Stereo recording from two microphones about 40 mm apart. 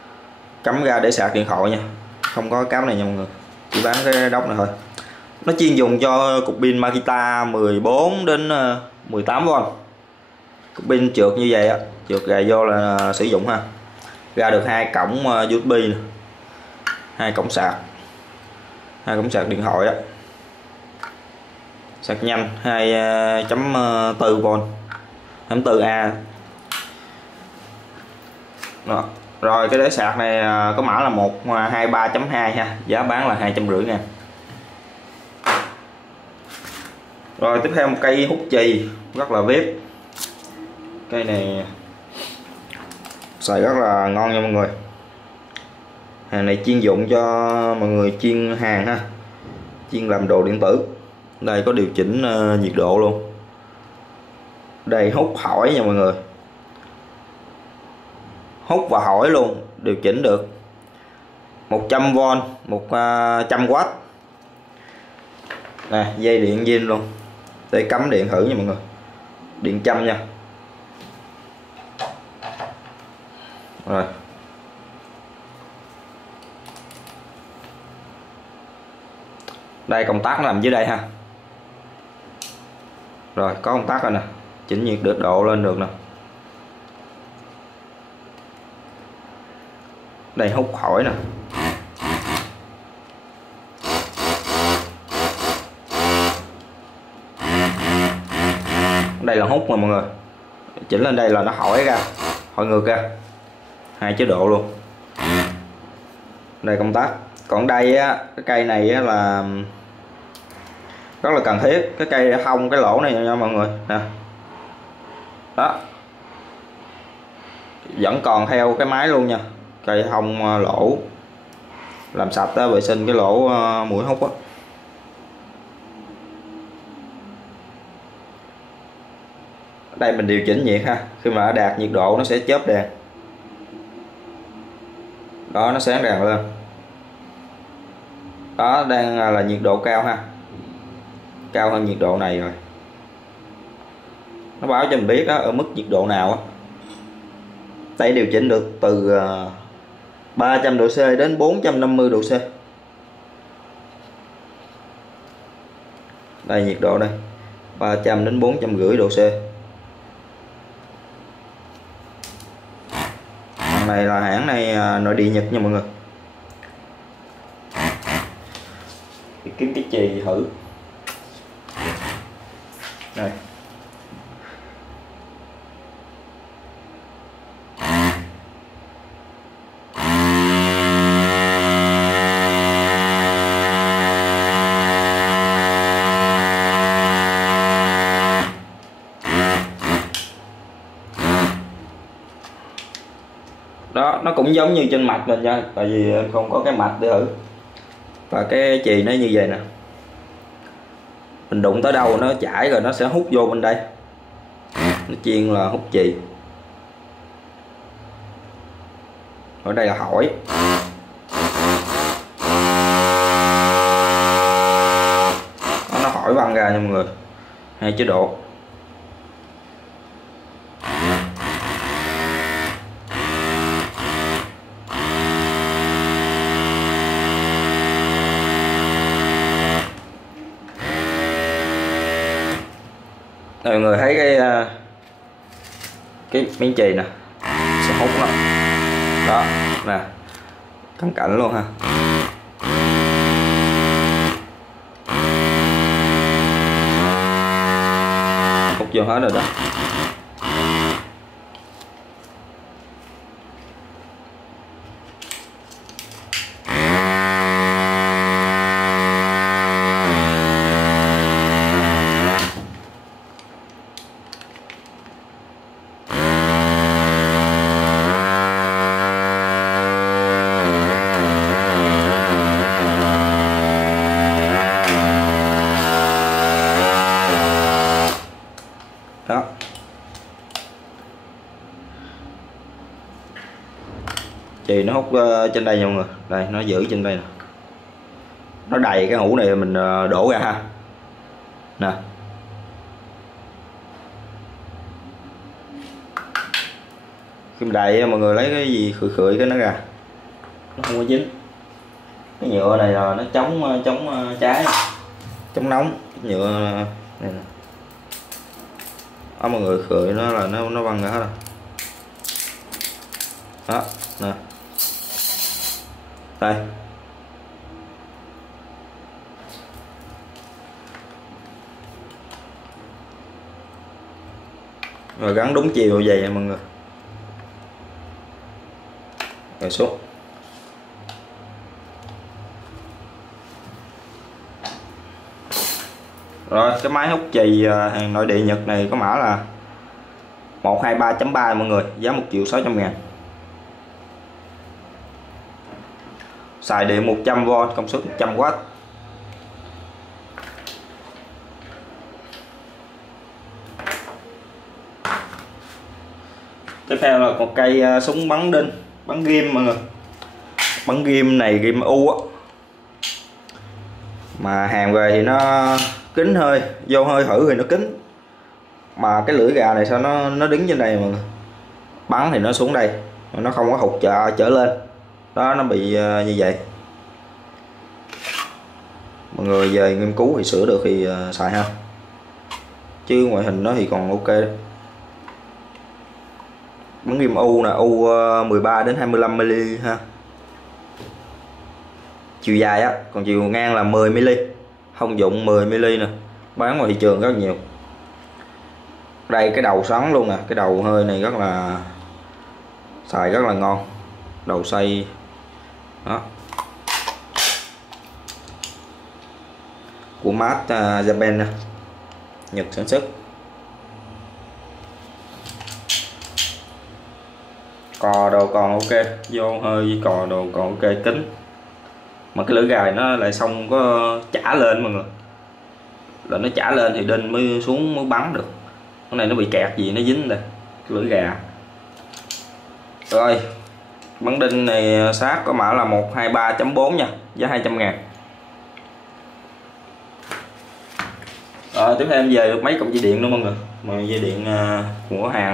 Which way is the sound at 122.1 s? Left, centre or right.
Centre.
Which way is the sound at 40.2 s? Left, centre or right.
Centre.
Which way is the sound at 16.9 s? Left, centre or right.
Centre.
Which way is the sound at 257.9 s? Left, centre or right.
Centre.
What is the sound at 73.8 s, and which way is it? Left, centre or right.
Speech, centre.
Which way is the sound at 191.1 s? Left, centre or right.
Centre.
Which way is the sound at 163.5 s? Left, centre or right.
Centre.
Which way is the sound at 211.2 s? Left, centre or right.
Centre.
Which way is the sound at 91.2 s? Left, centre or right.
Centre.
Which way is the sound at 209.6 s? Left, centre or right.
Centre.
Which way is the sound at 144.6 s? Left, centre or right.
Centre.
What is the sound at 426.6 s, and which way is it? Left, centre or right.
Speech, centre.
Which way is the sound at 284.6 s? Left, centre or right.
Left.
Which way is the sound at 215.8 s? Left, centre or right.
Centre.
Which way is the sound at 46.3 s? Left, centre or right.
Centre.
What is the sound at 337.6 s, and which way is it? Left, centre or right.
Speech, left.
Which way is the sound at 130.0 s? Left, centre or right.
Centre.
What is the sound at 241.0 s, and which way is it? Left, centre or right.
Speech, centre.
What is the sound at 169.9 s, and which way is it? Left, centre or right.
Speech, left.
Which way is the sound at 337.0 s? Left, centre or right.
Centre.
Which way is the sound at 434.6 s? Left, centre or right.
Left.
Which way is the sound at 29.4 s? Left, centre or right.
Left.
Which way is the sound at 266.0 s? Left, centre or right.
Centre.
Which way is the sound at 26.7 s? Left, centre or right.
Centre.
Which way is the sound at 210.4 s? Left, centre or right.
Centre.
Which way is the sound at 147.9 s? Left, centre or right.
Centre.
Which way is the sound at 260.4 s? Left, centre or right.
Left.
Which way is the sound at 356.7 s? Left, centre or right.
Centre.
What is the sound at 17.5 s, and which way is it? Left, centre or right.
Speech, centre.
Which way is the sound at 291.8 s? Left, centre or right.
Centre.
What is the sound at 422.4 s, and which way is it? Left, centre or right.
Speech, centre.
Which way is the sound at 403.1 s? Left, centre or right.
Centre.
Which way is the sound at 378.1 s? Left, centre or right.
Centre.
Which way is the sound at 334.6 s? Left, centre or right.
Left.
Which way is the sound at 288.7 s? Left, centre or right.
Left.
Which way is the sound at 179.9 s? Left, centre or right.
Centre.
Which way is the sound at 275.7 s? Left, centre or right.
Left.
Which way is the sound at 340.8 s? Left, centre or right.
Left.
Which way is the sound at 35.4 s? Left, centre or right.
Centre.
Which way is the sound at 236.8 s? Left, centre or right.
Centre.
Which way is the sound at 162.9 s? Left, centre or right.
Centre.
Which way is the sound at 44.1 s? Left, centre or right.
Centre.